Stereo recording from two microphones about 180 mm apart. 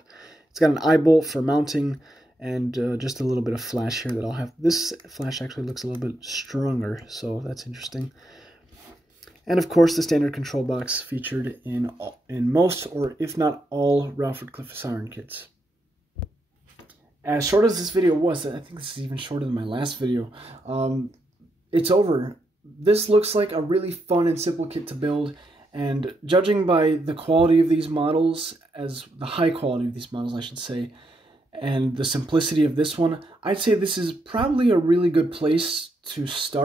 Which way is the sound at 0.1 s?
5° right (ahead or behind).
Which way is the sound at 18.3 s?
30° right (ahead or behind).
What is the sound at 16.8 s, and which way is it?
Speech, 15° right (ahead or behind).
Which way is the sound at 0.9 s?
25° left (ahead or behind).